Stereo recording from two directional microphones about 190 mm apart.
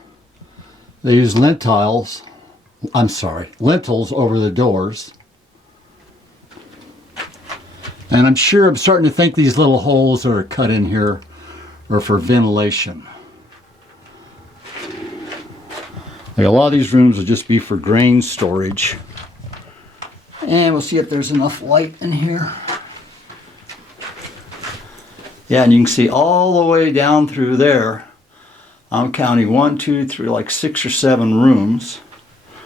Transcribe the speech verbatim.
They use lint tiles, I'm sorry, lintels over the doors. And I'm sure I'm starting to think these little holes that are cut in here are for ventilation. Like a lot of these rooms will just be for grain storage. And we'll see if there's enough light in here. Yeah, and you can see all the way down through there. I'm counting one, two, three, like six or seven rooms.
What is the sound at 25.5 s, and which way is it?
Speech, 10° left (ahead or behind).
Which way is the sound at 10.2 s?
20° right (ahead or behind).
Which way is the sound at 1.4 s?
15° left (ahead or behind).